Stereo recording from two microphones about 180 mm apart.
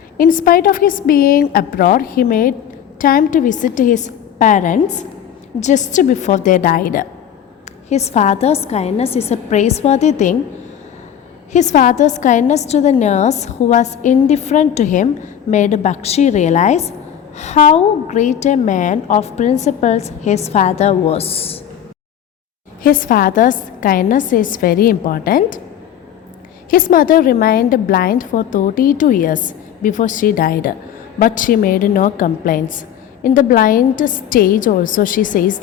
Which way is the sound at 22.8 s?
50° left (ahead or behind).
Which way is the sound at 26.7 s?
50° left (ahead or behind).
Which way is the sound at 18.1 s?
40° left (ahead or behind).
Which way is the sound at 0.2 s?
50° left (ahead or behind).